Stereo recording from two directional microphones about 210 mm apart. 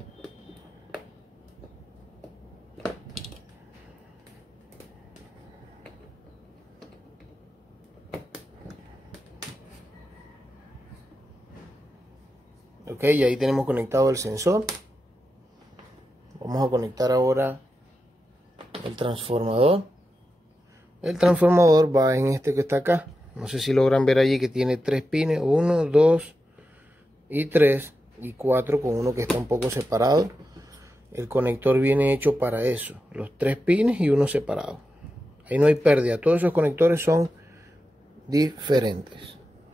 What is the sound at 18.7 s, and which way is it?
Speech, 25° right (ahead or behind).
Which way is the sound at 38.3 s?
20° right (ahead or behind).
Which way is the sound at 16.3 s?
20° right (ahead or behind).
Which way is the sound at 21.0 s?
5° right (ahead or behind).